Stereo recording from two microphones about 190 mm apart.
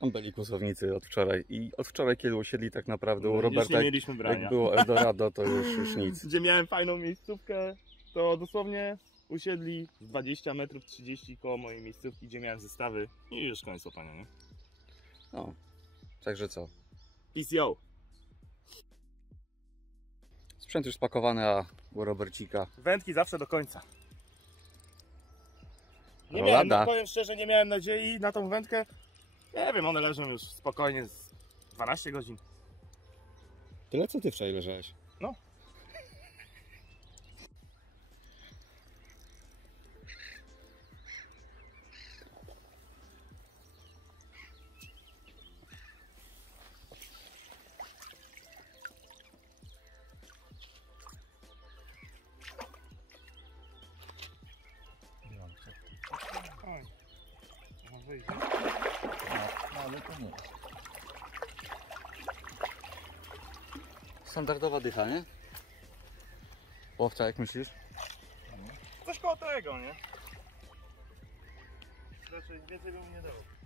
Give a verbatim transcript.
Tam byli kłusownicy od wczoraj i od wczoraj, kiedy usiedli tak naprawdę u Roberta, nie mieliśmy brania. Jak było Eldorado, to już, już nic. Gdzie miałem fajną miejscówkę, to dosłownie usiedli z dwadzieścia metrów, trzydzieści koło mojej miejscówki, gdzie miałem zestawy i już koniec łapania, nie? No, także co? Peace yo! Sprzęt już spakowany, a u Robercika wędki zawsze do końca. Nie miałem, no, powiem szczerze, nie miałem nadziei na tą wędkę. Nie wiem, one leżą już spokojnie z dwanaście godzin. Tyle co ty wczoraj leżałeś? No. Wyjdzie. No, ale to nie. Standardowa dycha, nie? Łowca, jak myślisz? Coś koło tego, nie? Raczej więcej bym nie dało.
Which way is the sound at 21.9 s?
15° right (ahead or behind).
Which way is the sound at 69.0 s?
10° right (ahead or behind).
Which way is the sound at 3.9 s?
25° left (ahead or behind).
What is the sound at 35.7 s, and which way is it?
Music, 40° right (ahead or behind).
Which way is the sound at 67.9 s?
40° left (ahead or behind).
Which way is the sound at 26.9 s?
35° left (ahead or behind).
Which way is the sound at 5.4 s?
20° left (ahead or behind).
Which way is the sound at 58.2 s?
10° right (ahead or behind).